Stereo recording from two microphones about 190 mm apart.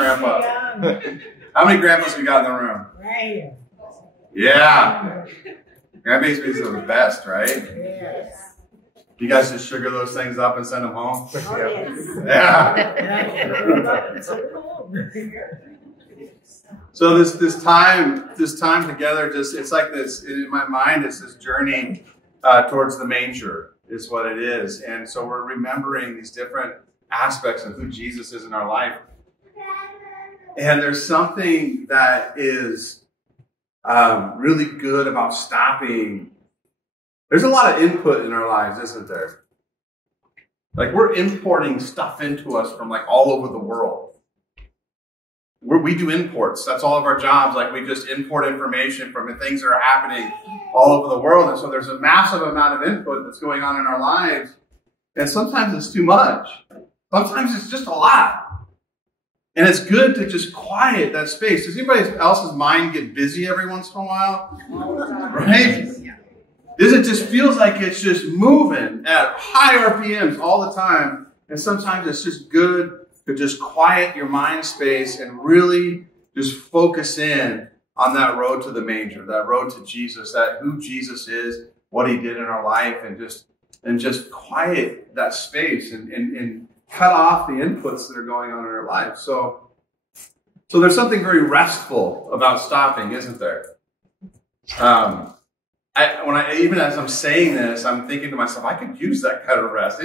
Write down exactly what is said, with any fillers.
Grandpa. How many grandpas we got in the room? Right. Yeah. Grandbabies are the best, right? Yes. You guys just sugar those things up and send them home? Oh, yeah. Yeah. So this this time this time together, just it's like this in my mind. It's this journey uh, towards the manger is what it is, and so we're remembering these different aspects of who Jesus is in our life. And there's something that is um, really good about stopping. There's a lot of input in our lives, isn't there? Like we're importing stuff into us from like all over the world. We're, we do imports. That's all of our jobs. Like we just import information from things that are happening all over the world. And so there's a massive amount of input that's going on in our lives. And sometimes it's too much. Sometimes it's just a lot. And it's good to just quiet that space. Does anybody else's mind get busy every once in a while? Right? Does it just feels like it's just moving at high R P Ms all the time? And sometimes it's just good to just quiet your mind space and really just focus in on that road to the manger, that road to Jesus, that who Jesus is, what he did in our life, and just and just quiet that space and, and, and cut off the inputs that are going on in our life. So, so there's something very restful about stopping, isn't there? Um, I, when I even as I'm saying this, I'm thinking to myself, I could use that kind of rest.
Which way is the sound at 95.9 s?
5° left (ahead or behind).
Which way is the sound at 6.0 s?
Centre (ahead or behind).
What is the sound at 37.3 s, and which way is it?
A man's voice, 10° left (ahead or behind).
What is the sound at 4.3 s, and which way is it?
A man's voice, centre (ahead or behind).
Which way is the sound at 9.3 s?
5° left (ahead or behind).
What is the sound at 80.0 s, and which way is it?
Speech, 5° left (ahead or behind).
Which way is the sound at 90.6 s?
10° left (ahead or behind).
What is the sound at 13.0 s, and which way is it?
Speech, 45° right (ahead or behind).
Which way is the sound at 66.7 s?
Centre (ahead or behind).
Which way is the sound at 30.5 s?
5° left (ahead or behind).